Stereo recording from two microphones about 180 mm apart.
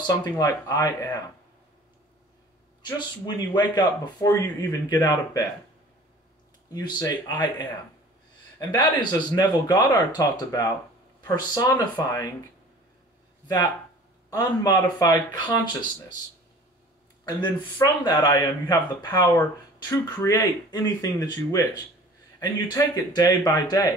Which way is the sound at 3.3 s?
25° left (ahead or behind).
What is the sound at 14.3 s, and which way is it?
Speech, 20° left (ahead or behind).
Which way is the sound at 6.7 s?
25° left (ahead or behind).